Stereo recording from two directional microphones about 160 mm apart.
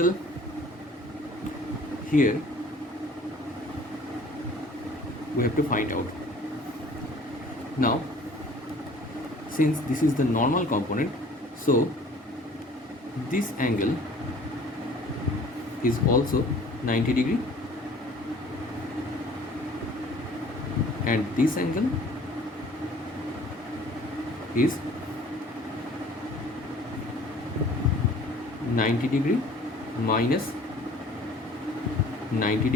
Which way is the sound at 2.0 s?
60° left (ahead or behind).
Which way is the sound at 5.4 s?
55° left (ahead or behind).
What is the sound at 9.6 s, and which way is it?
Speech, 60° left (ahead or behind).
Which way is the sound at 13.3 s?
55° left (ahead or behind).